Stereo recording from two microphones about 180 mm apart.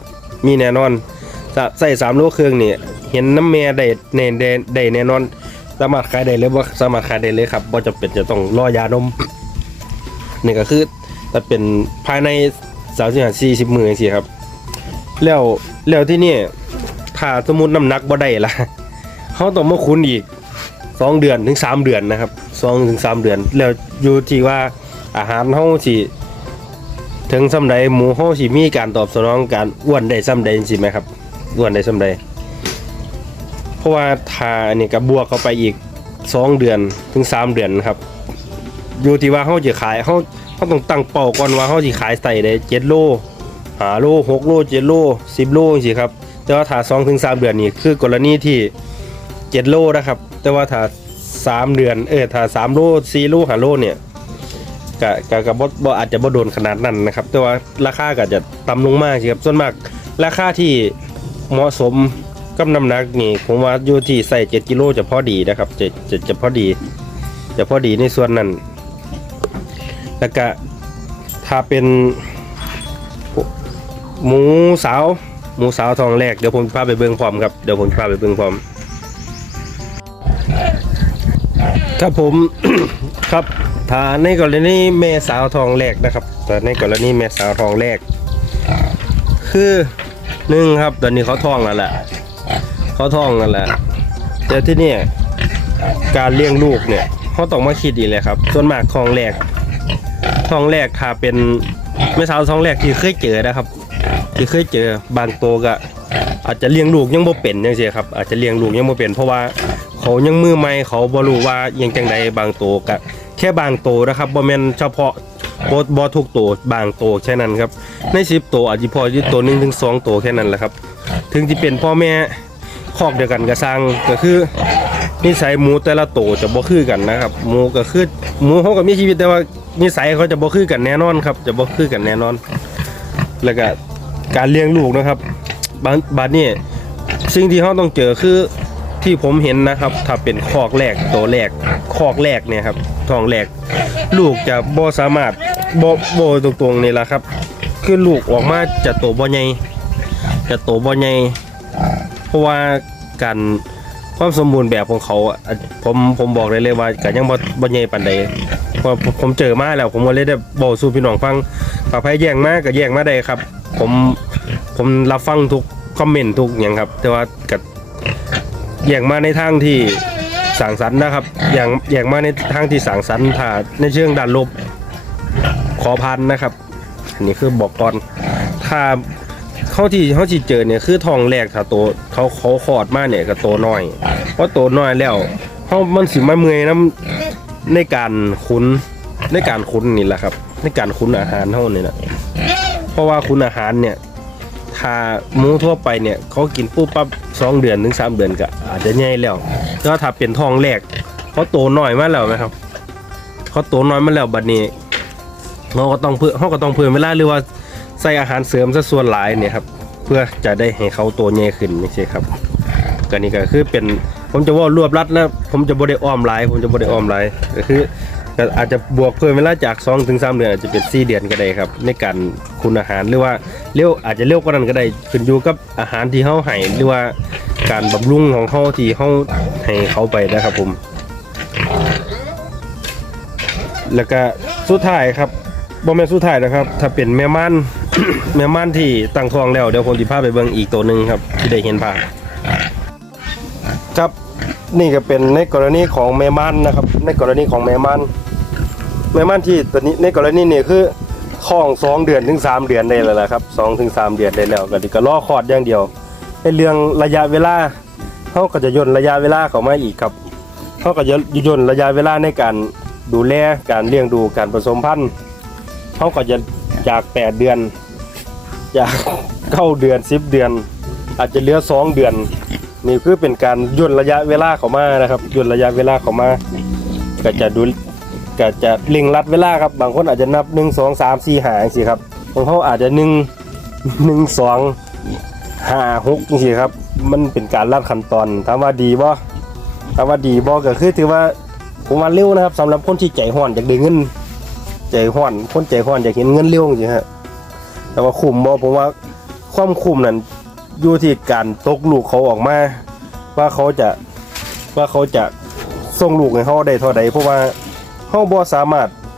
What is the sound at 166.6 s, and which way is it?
Speech, centre (ahead or behind).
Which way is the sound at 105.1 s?
Centre (ahead or behind).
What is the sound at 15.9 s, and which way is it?
Speech, 5° right (ahead or behind).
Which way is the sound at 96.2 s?
5° left (ahead or behind).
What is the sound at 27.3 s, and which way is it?
Speech, 5° right (ahead or behind).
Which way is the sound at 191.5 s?
30° left (ahead or behind).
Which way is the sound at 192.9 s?
5° left (ahead or behind).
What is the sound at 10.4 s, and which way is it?
Speech, 5° left (ahead or behind).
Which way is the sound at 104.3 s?
20° left (ahead or behind).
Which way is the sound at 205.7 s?
5° left (ahead or behind).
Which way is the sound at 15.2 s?
20° right (ahead or behind).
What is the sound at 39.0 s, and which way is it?
Speech, centre (ahead or behind).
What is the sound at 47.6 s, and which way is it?
Speech, centre (ahead or behind).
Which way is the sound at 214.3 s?
5° right (ahead or behind).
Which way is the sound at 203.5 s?
5° left (ahead or behind).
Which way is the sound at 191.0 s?
15° left (ahead or behind).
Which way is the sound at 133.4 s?
Centre (ahead or behind).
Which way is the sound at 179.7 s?
5° left (ahead or behind).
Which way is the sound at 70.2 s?
5° right (ahead or behind).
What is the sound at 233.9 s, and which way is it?
Speech, centre (ahead or behind).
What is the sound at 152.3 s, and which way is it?
Speech, centre (ahead or behind).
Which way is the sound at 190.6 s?
5° left (ahead or behind).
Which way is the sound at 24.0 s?
10° left (ahead or behind).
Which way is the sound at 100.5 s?
5° left (ahead or behind).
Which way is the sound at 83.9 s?
15° right (ahead or behind).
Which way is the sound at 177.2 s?
20° left (ahead or behind).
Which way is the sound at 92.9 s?
10° left (ahead or behind).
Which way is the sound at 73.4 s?
Centre (ahead or behind).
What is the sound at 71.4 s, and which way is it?
Speech, 5° right (ahead or behind).